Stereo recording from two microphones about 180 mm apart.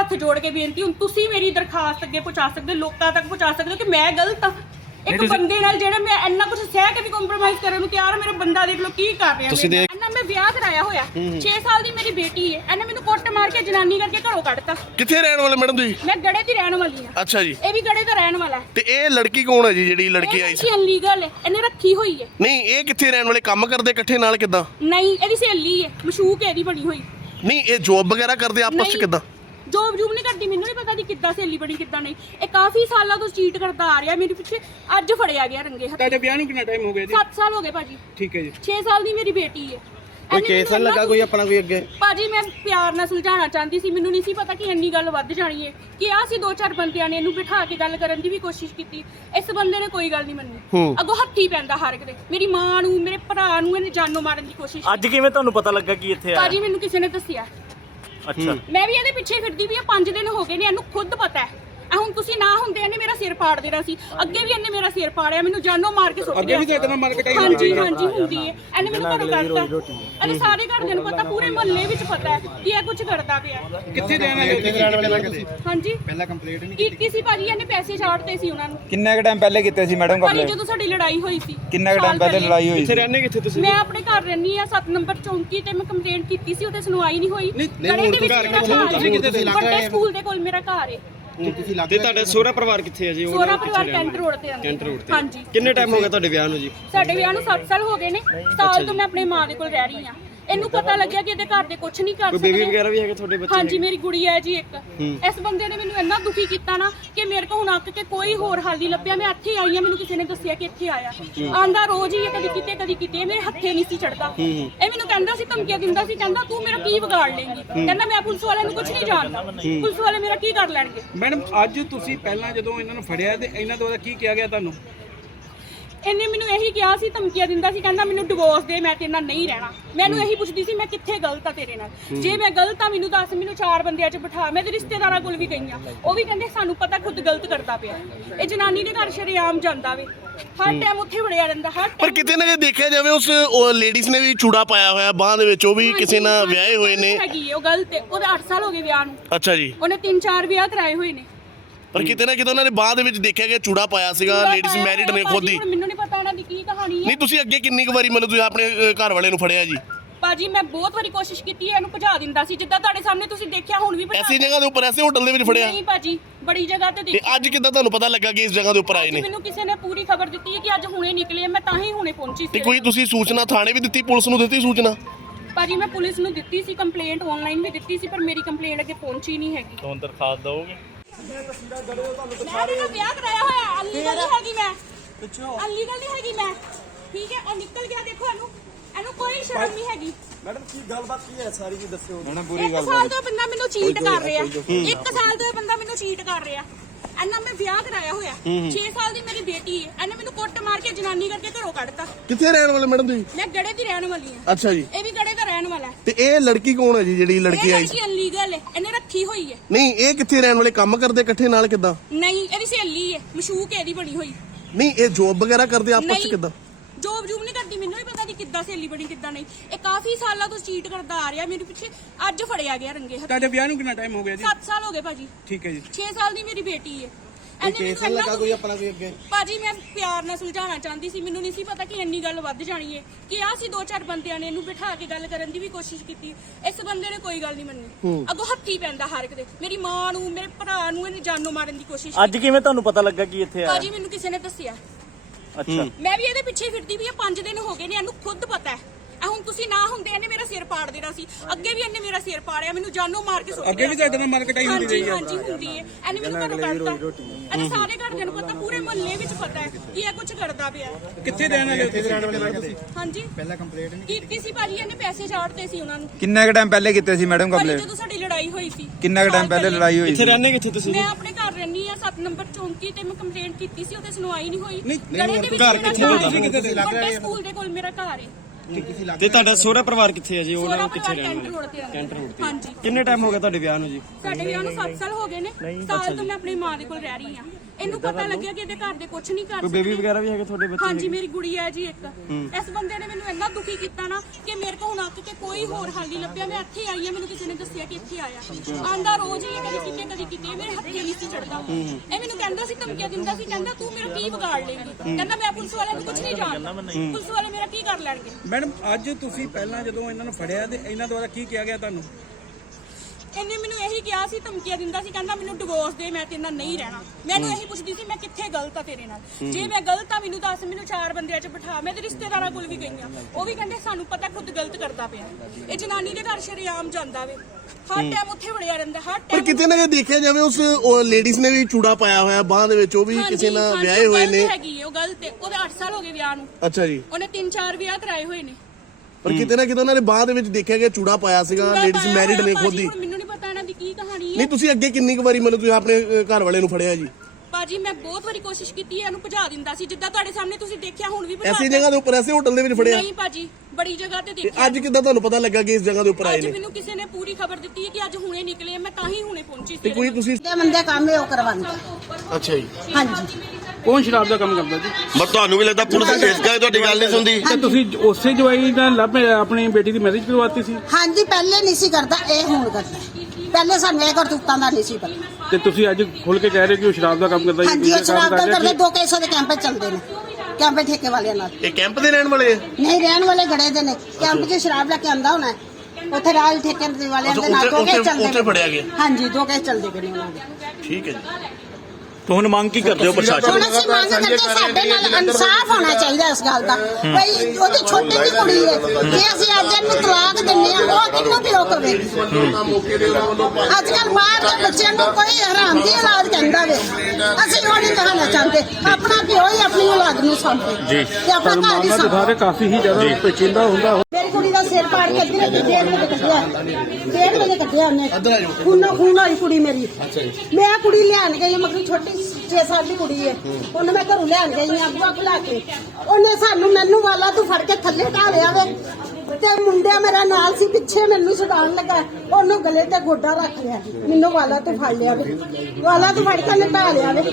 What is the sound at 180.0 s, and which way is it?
Speech, 45° right (ahead or behind).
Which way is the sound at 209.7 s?
80° right.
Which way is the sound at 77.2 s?
30° right (ahead or behind).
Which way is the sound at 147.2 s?
25° right (ahead or behind).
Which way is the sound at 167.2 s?
45° right (ahead or behind).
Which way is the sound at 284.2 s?
5° left (ahead or behind).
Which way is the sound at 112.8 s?
30° right (ahead or behind).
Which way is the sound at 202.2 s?
75° right (ahead or behind).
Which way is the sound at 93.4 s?
30° right (ahead or behind).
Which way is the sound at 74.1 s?
70° right (ahead or behind).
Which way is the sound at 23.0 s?
30° right (ahead or behind).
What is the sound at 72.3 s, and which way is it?
A woman's voice, 30° right (ahead or behind).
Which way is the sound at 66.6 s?
65° right (ahead or behind).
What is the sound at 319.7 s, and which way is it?
A woman's voice, 5° left (ahead or behind).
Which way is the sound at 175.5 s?
30° right (ahead or behind).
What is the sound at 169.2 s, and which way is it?
Speech, 35° right (ahead or behind).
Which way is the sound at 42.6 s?
25° right (ahead or behind).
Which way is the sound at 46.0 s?
30° right (ahead or behind).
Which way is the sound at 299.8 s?
5° left (ahead or behind).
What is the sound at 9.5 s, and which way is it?
Speech, 45° right (ahead or behind).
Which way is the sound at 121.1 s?
60° right (ahead or behind).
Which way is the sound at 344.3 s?
65° right (ahead or behind).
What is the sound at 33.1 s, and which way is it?
A woman's voice, 30° right (ahead or behind).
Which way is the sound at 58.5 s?
25° right (ahead or behind).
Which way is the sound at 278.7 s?
75° left (ahead or behind).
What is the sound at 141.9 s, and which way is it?
Speech, 20° right (ahead or behind).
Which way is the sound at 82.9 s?
55° right (ahead or behind).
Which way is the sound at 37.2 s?
30° right (ahead or behind).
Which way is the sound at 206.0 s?
75° right (ahead or behind).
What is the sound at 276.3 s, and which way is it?
Speech, 70° left (ahead or behind).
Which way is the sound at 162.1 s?
30° right (ahead or behind).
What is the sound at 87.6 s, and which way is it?
A man's voice, 60° right (ahead or behind).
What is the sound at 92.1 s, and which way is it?
Speech, 60° right (ahead or behind).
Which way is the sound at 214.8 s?
65° right (ahead or behind).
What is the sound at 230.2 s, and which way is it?
Speech, centre (ahead or behind).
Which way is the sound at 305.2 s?
30° left (ahead or behind).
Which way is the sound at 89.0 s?
65° right (ahead or behind).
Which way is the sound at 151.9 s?
40° right (ahead or behind).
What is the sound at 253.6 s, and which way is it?
A man's voice, 70° left (ahead or behind).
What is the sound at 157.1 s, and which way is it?
A man's voice, 40° right (ahead or behind).